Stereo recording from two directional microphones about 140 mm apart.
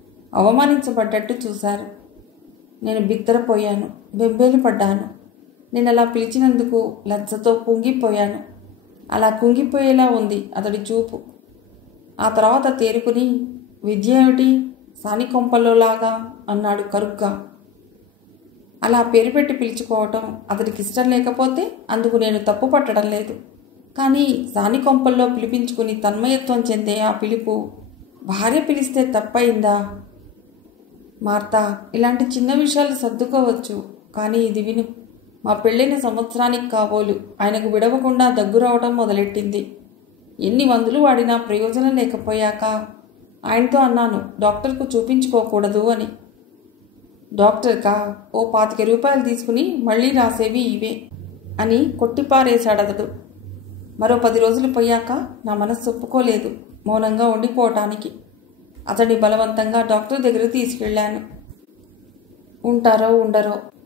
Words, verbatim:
అవమానించబడ్డట్టు చూశారు. నేను బిత్తరపోయాను, బెంబేలు పడ్డాను. నేను అలా పిలిచినందుకు లజ్జతో కుంగిపోయాను. అలా కుంగిపోయేలా ఉంది అతడి చూపు. ఆ తర్వాత తేరుకుని, విద్య ఏమిటి సానికొంపల్లోలాగా అన్నాడు కరుగ్గా. అలా పేరు పెట్టి పిలుచుకోవటం అతడికి ఇష్టం లేకపోతే అందుకు నేను తప్పు పట్టడం లేదు. కానీ సానికొంపల్లో పిలిపించుకుని తన్మయత్వం చెందే ఆ పిలుపు భార్య పిలిస్తే తప్పయిందా? మార్తా, ఇలాంటి చిన్న విషయాలు సర్దుకోవచ్చు, కానీ ఇది విను. మా పెళ్ళైన సంవత్సరానికి కాబోలు ఆయనకు విడవకుండా దగ్గురవటం మొదలెట్టింది. ఎన్ని మందులు వాడినా ప్రయోజనం లేకపోయాక ఆయనతో అన్నాను డాక్టర్కు చూపించుకోకూడదు అని. డాక్టర్కా ఓ పాతిక రూపాయలు తీసుకుని మళ్ళీ రాసేవి ఇవే అని కొట్టిపారేశాడతడు. మరో పది రోజులు పోయాక నా మనస్సు ఒప్పుకోలేదు మౌనంగా ఉండిపోవటానికి. అతడిని బలవంతంగా డాక్టర్ దగ్గర తీసుకెళ్లాను. ఉంటారో ఉండరో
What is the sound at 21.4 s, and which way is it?
Speech, 35° right (ahead or behind).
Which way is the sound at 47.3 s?
35° right (ahead or behind).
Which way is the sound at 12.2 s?
35° right (ahead or behind).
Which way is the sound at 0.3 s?
35° right (ahead or behind).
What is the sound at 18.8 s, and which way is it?
A woman's voice, 35° right (ahead or behind).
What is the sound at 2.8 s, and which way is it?
A woman's voice, 35° right (ahead or behind).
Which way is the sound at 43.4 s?
35° right (ahead or behind).